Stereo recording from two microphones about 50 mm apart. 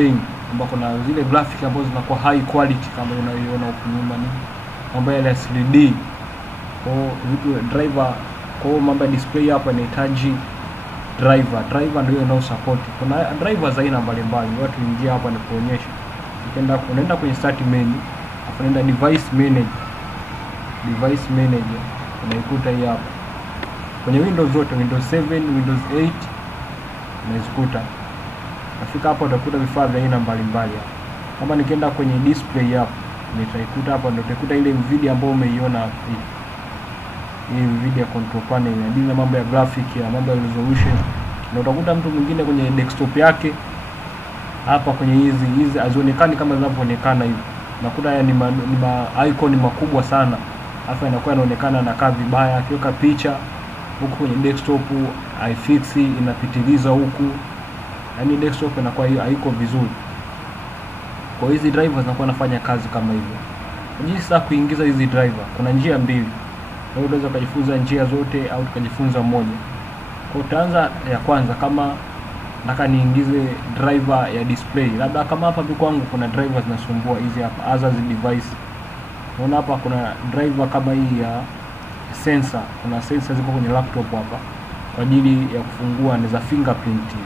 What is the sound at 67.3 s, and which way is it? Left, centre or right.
Speech, centre.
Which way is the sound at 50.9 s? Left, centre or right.
Centre.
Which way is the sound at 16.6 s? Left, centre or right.
Centre.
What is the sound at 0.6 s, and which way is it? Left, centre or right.
Speech, centre.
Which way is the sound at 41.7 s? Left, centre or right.
Centre.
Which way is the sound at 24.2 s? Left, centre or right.
Left.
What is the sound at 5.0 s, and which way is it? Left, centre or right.
Speech, centre.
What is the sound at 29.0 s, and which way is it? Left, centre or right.
Speech, centre.